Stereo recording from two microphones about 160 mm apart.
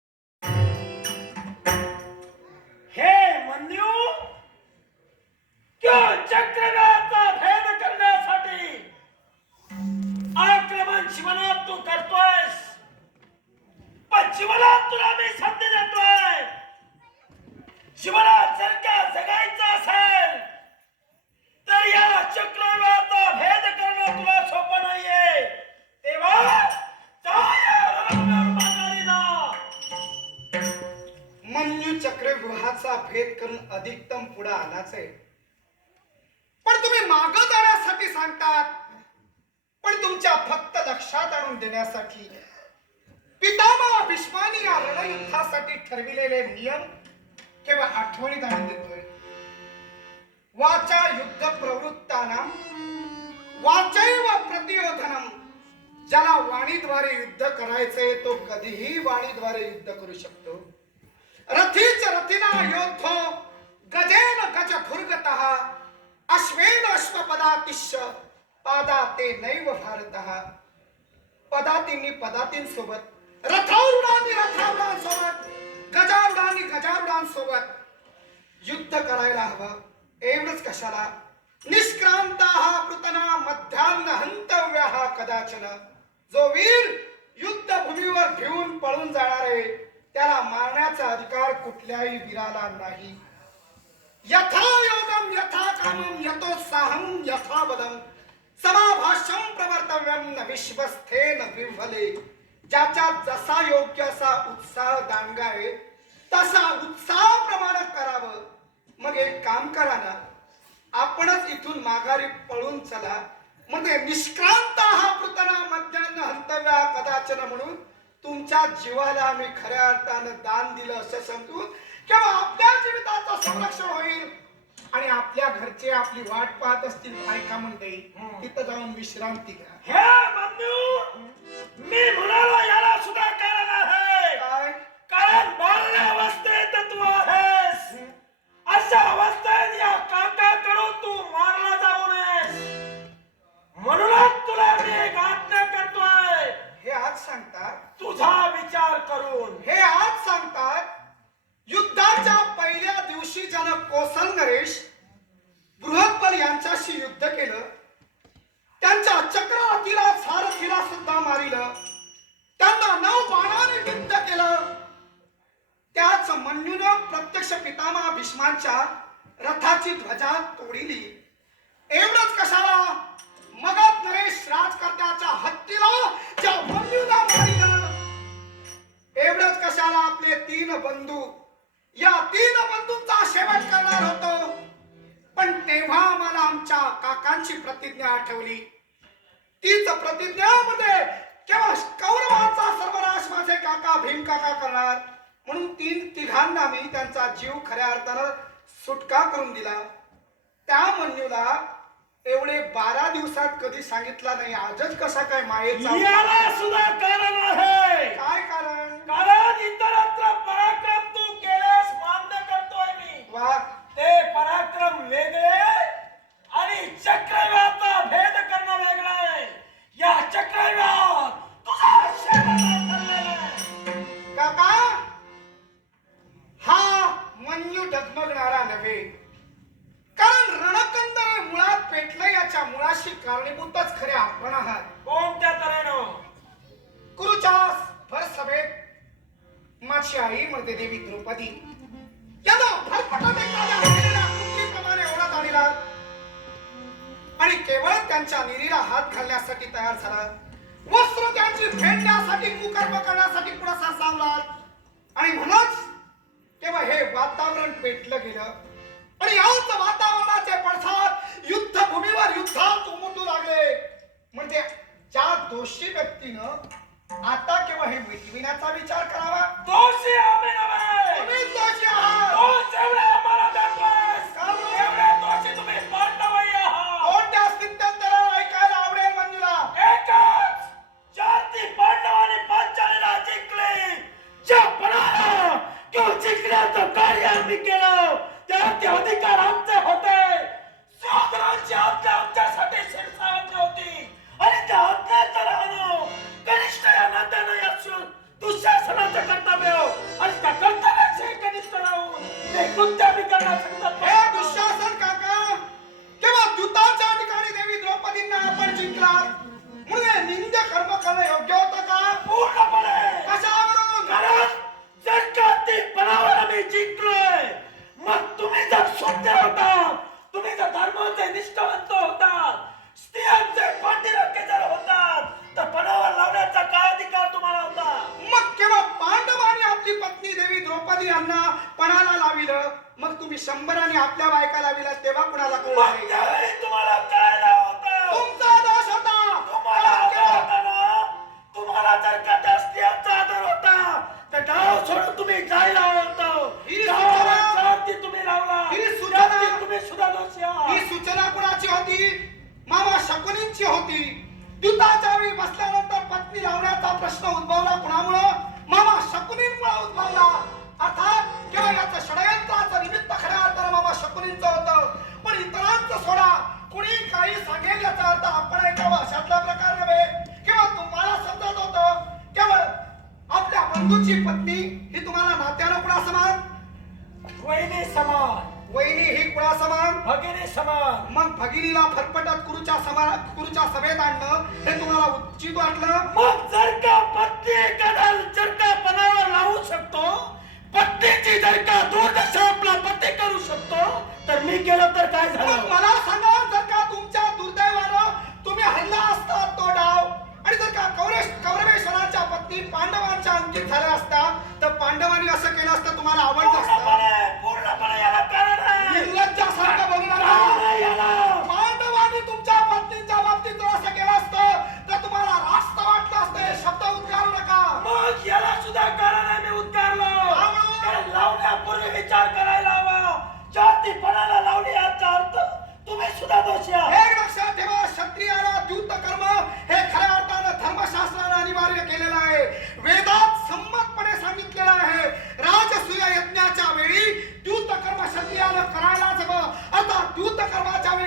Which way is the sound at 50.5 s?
50° left (ahead or behind).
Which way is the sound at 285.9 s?
40° left (ahead or behind).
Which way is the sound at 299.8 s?
45° left (ahead or behind).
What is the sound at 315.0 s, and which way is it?
Music, 45° left (ahead or behind).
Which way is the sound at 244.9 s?
40° left (ahead or behind).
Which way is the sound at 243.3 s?
45° left (ahead or behind).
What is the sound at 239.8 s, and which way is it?
Speech, 45° left (ahead or behind).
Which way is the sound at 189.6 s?
45° left (ahead or behind).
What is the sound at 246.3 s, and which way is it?
Tick-tock, 45° left (ahead or behind).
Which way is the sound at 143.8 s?
40° left (ahead or behind).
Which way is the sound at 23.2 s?
50° left (ahead or behind).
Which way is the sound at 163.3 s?
45° left (ahead or behind).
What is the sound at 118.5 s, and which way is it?
A woman's voice, 40° left (ahead or behind).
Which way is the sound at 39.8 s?
50° left (ahead or behind).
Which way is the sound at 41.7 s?
50° left (ahead or behind).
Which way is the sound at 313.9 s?
45° left (ahead or behind).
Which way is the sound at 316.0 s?
45° left (ahead or behind).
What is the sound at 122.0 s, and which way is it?
A woman's voice, 40° left (ahead or behind).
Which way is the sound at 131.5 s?
40° left (ahead or behind).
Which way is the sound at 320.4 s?
45° left (ahead or behind).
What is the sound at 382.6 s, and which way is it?
Speech, 45° left (ahead or behind).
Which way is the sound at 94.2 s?
45° left (ahead or behind).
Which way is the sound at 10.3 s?
50° left (ahead or behind).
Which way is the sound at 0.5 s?
55° left (ahead or behind).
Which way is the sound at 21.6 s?
50° left (ahead or behind).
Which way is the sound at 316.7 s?
40° left (ahead or behind).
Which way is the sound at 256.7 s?
45° left (ahead or behind).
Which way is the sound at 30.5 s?
50° left (ahead or behind).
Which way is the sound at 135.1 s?
40° left (ahead or behind).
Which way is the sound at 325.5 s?
40° left (ahead or behind).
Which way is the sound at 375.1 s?
45° left (ahead or behind).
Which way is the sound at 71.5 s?
40° left (ahead or behind).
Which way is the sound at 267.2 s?
40° left (ahead or behind).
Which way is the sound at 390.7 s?
45° left (ahead or behind).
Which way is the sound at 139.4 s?
40° left (ahead or behind).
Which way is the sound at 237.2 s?
45° left (ahead or behind).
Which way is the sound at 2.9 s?
55° left (ahead or behind).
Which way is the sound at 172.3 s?
40° left (ahead or behind).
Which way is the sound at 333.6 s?
45° left (ahead or behind).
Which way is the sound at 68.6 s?
40° left (ahead or behind).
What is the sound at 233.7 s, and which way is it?
Speech, 45° left (ahead or behind).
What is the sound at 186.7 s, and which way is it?
A woman's voice, 45° left (ahead or behind).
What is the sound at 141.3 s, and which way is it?
Music, 40° left (ahead or behind).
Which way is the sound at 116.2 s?
45° left (ahead or behind).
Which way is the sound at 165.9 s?
45° left (ahead or behind).